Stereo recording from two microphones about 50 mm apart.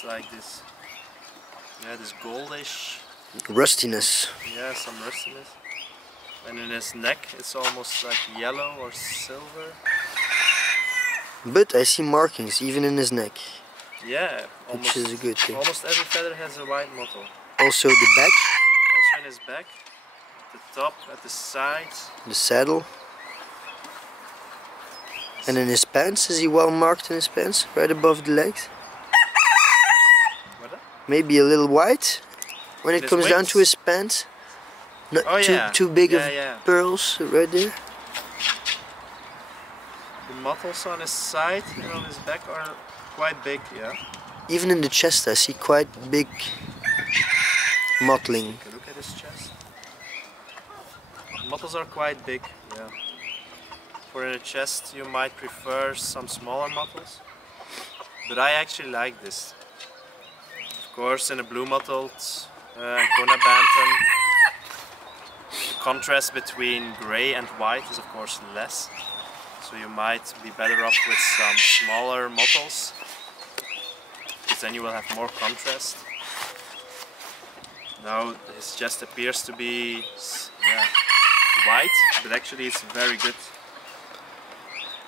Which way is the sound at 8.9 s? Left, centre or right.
Centre.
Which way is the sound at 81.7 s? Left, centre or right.
Centre.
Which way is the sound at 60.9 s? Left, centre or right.
Centre.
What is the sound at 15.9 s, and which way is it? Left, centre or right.
Speech, left.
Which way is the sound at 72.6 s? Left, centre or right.
Centre.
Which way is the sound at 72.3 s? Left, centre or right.
Centre.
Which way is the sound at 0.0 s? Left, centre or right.
Centre.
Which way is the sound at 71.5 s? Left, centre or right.
Centre.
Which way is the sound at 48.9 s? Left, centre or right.
Centre.